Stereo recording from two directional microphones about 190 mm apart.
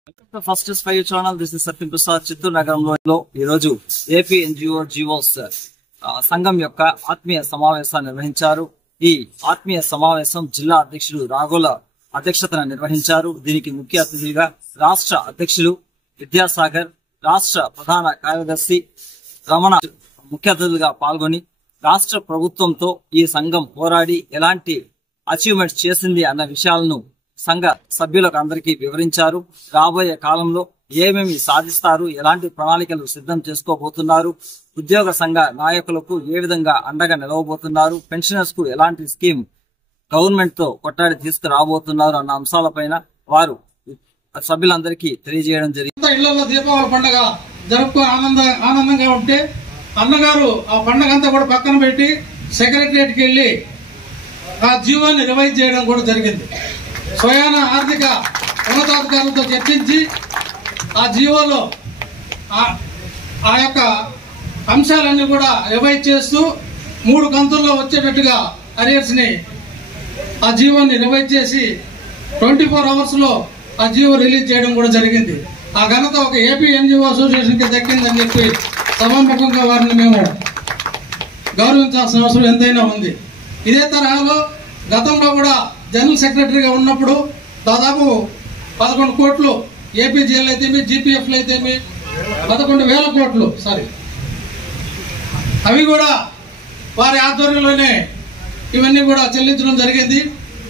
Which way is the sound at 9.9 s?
5° left (ahead or behind).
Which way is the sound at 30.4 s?
20° right (ahead or behind).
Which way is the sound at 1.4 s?
10° right (ahead or behind).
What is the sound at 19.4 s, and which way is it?
Speech, 10° right (ahead or behind).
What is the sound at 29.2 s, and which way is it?
Speech, 10° right (ahead or behind).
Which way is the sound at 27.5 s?
5° left (ahead or behind).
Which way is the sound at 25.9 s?
10° right (ahead or behind).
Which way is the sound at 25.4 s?
5° left (ahead or behind).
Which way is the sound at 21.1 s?
10° right (ahead or behind).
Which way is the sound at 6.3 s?
Centre (ahead or behind).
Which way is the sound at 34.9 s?
5° left (ahead or behind).